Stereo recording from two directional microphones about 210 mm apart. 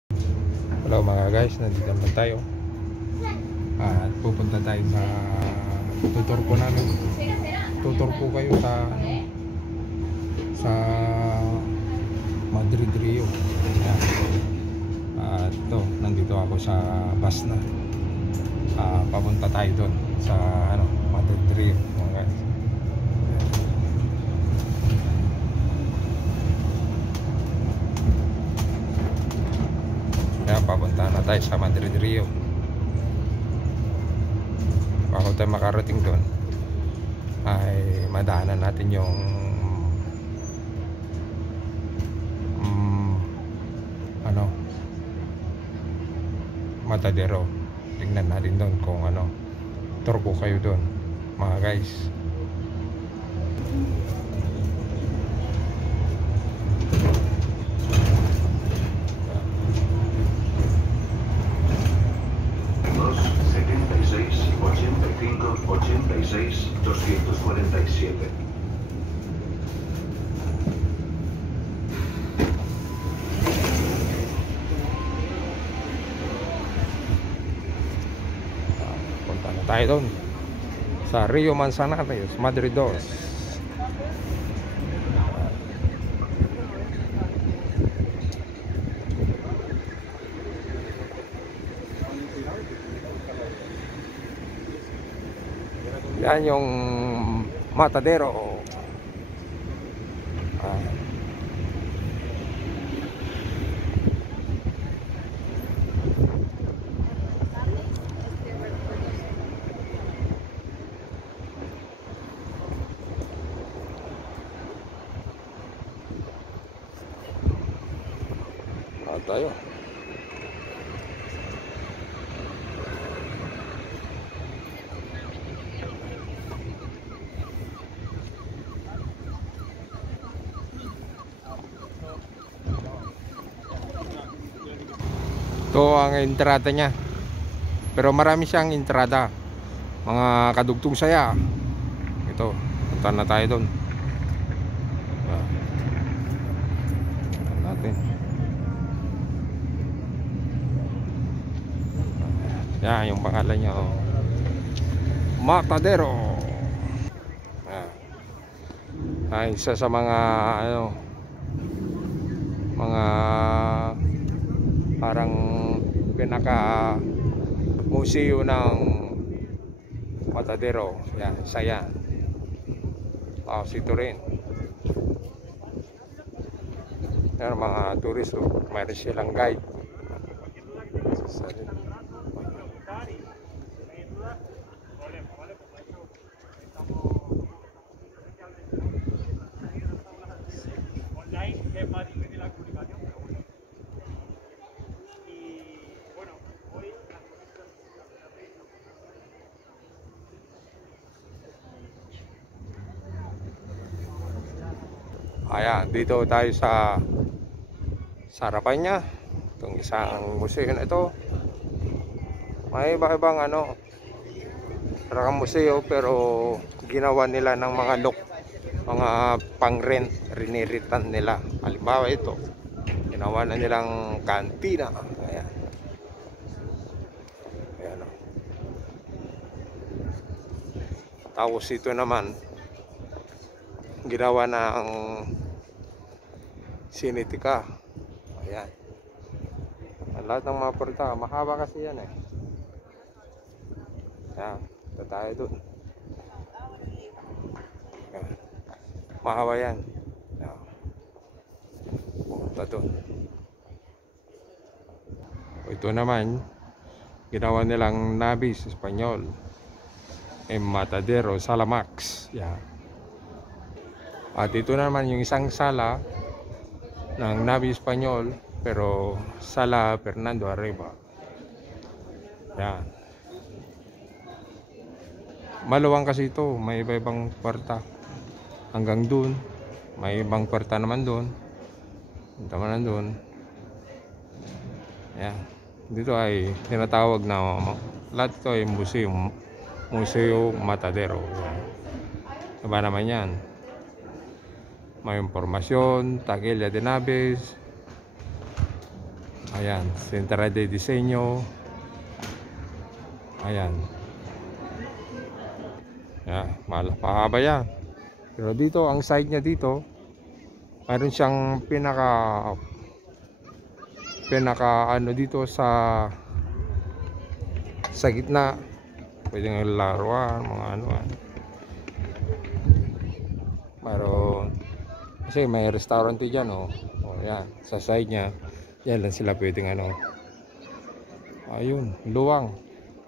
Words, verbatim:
Hello mga guys, nandito naman tayo at pupunta tayo sa tutor po namin. Tutor po kayo sa sa Madrid Rio. At ito, nandito ako sa bus na uh, papunta tayo doon sa ano, Madrid Rio mga guys. Papunta na tayo sa Madrid Rio. Bago tayo makarating doon ay madaanan natin yung um, ano Matadero. Tingnan natin doon kung ano, tour ko kayo doon mga guys. ochenta y seis, doscientos cuarenta y siete. Punta na tayo doon sa Rio Manzanares, Madrid dos. Yan yung Matadero. Ah. Ah, tayo. Ito ang entrada niya. Pero marami siyang entrada. Mga kadugtong saya. Ito, punta na tayo doon. Punta natin. Yan yung pangalan niya, oh. Matadero. Ay, isa sa mga ano, mga parang pinaka museo ng Matadero. Yan, saya. Oh, ito rin. Yan mga tourist, oh. Mayroon silang guide. Online es más difícil la comunicación, pero bueno. Y bueno, hoy la exposición ayan, dito tayo sa sa harapan niya, itong isang museo na ito. May iba-ibang ano, parang museo pero ginawa nila ng mga look, mga pang-rent, riniritan nila. Halimbawa ito, ginawa na nilang kantina. Ayan. Ayan o. Tapos ito naman, ginawa na ang sinitika. Ayan. Ang lahat ng mga porta, mahaba kasi yan eh. Ayan, ito tayo dun. Ayan. Mahaba yan. Ayan. Punta dun. Ito naman, ginawa nilang Nabis, Espanyol. M. Matadero, Salamax. Ayan. At ito naman yung isang sala ng Navi Espanyol, pero Sala Fernando Arriba. Yan. Maluwang kasi ito, may iba-ibang kwarta. Hanggang dun, may ibang kwarta naman dun. Tama na dun. Yan. Dito ay tinatawag na lahat ito ay museum, Museo Matadero. Yan. Iba naman yan. May impormasyon, Taguilla de Naves, ayan, Central de Diseño, ayan, ayan, malapahaba yan. Pero dito, ang side niya dito, mayroon siyang pinaka, pinaka ano dito sa, sa gitna, pwedeng laruan, mga ano, mayroon. Kasi may restaurant dyan, oh. Oh, yan, sa side niya, yan lang sila pwedeng ano. Ayun, luwang.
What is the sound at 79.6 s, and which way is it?
Speech, 5° left (ahead or behind).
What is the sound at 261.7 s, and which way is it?
Speech, centre (ahead or behind).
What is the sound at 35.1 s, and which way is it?
Speech, centre (ahead or behind).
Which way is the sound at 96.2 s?
5° left (ahead or behind).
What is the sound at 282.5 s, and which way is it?
Speech, centre (ahead or behind).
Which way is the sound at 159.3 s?
5° right (ahead or behind).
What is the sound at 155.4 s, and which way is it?
Speech, centre (ahead or behind).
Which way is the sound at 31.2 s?
5° left (ahead or behind).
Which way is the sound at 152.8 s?
Centre (ahead or behind).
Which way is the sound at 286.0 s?
5° left (ahead or behind).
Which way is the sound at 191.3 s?
5° right (ahead or behind).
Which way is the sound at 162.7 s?
Centre (ahead or behind).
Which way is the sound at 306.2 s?
Centre (ahead or behind).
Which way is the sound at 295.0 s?
5° right (ahead or behind).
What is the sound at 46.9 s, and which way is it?
Speech, centre (ahead or behind).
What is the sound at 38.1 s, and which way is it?
Speech, centre (ahead or behind).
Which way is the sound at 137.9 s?
Centre (ahead or behind).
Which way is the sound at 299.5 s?
10° right (ahead or behind).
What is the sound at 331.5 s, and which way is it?
Speech, 35° left (ahead or behind).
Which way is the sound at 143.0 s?
5° right (ahead or behind).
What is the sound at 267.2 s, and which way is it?
Speech, 5° left (ahead or behind).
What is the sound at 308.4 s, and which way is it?
Speech, 20° left (ahead or behind).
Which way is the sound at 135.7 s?
5° right (ahead or behind).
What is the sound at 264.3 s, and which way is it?
Speech, centre (ahead or behind).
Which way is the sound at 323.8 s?
20° left (ahead or behind).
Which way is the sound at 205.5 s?
Centre (ahead or behind).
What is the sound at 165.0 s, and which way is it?
Speech, 10° left (ahead or behind).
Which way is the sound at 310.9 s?
5° left (ahead or behind).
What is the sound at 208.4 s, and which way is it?
Speech, centre (ahead or behind).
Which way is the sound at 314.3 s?
5° right (ahead or behind).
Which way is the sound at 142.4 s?
Centre (ahead or behind).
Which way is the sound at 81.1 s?
5° left (ahead or behind).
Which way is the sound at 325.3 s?
30° left (ahead or behind).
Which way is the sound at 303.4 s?
5° right (ahead or behind).